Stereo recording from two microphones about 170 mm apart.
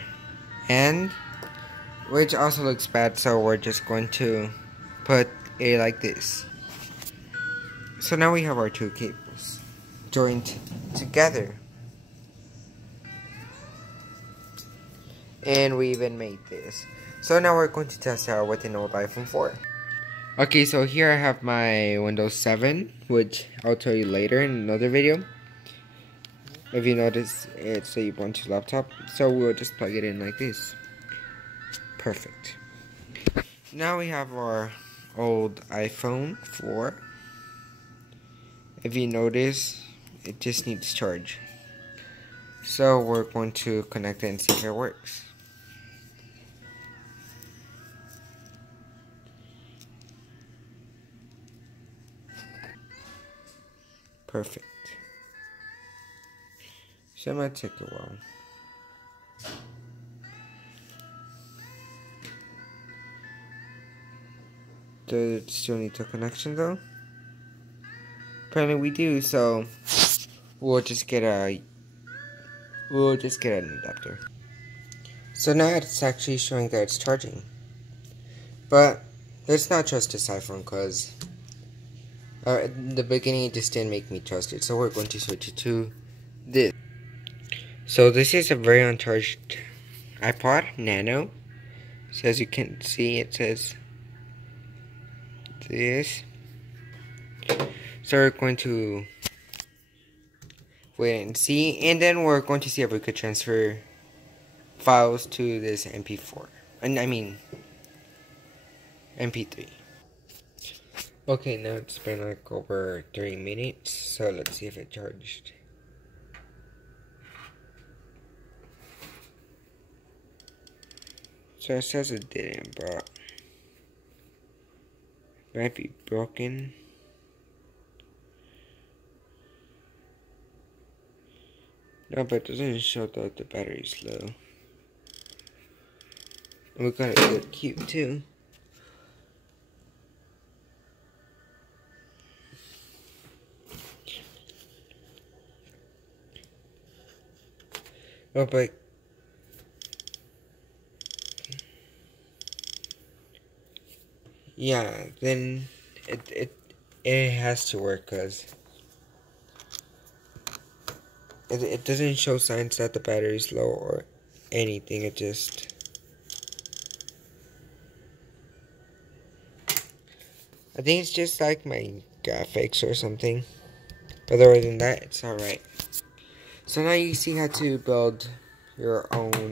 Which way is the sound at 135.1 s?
10° left (ahead or behind).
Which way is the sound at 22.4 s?
30° left (ahead or behind).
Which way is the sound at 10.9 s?
5° right (ahead or behind).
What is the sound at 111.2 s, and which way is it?
Speech, centre (ahead or behind).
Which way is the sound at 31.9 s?
15° left (ahead or behind).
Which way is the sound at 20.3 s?
15° left (ahead or behind).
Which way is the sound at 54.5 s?
40° left (ahead or behind).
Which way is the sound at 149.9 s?
Centre (ahead or behind).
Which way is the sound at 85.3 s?
5° right (ahead or behind).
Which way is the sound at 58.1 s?
30° left (ahead or behind).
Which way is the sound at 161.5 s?
Centre (ahead or behind).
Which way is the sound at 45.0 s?
10° right (ahead or behind).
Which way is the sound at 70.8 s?
5° left (ahead or behind).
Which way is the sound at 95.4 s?
10° left (ahead or behind).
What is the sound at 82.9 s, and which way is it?
Speech, 25° left (ahead or behind).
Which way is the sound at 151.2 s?
35° left (ahead or behind).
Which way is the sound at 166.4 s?
10° right (ahead or behind).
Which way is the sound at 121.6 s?
10° left (ahead or behind).